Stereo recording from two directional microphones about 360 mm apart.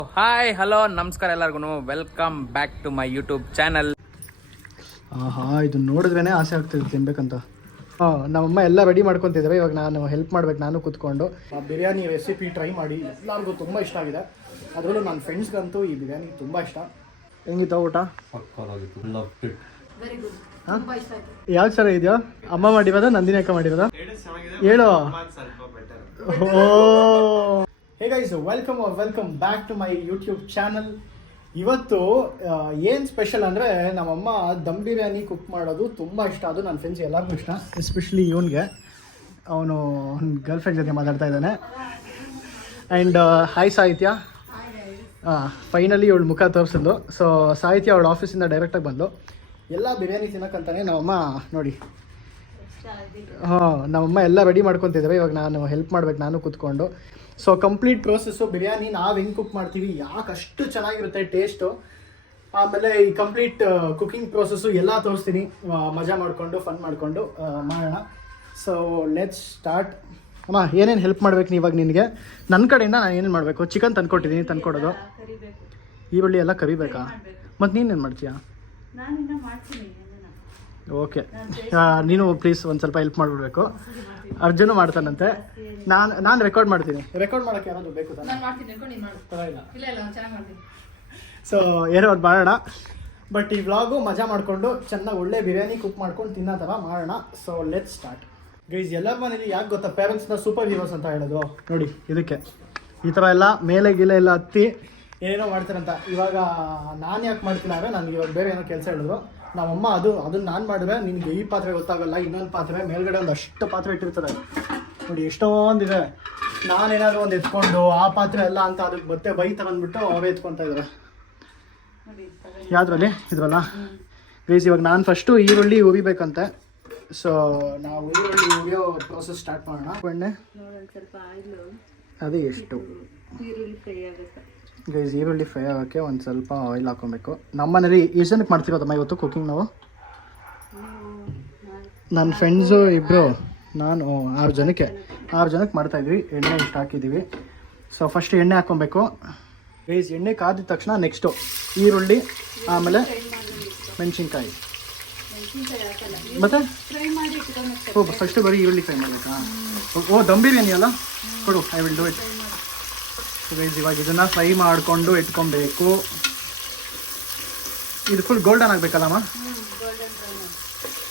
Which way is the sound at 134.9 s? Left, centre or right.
Centre.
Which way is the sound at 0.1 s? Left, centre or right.
Centre.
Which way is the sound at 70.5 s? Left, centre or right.
Centre.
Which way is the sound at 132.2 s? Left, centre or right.
Centre.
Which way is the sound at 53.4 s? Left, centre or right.
Centre.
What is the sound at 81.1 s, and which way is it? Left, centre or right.
Speech, centre.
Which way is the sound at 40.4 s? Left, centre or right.
Centre.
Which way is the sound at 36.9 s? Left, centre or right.
Centre.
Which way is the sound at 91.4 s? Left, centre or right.
Right.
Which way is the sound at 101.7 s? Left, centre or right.
Right.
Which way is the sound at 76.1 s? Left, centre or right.
Centre.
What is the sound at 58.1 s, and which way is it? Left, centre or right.
A man's voice, right.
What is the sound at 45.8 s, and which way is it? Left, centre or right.
Speech, centre.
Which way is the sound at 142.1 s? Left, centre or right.
Centre.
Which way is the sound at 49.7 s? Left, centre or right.
Centre.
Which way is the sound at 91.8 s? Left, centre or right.
Centre.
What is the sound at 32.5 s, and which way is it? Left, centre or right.
Speech, centre.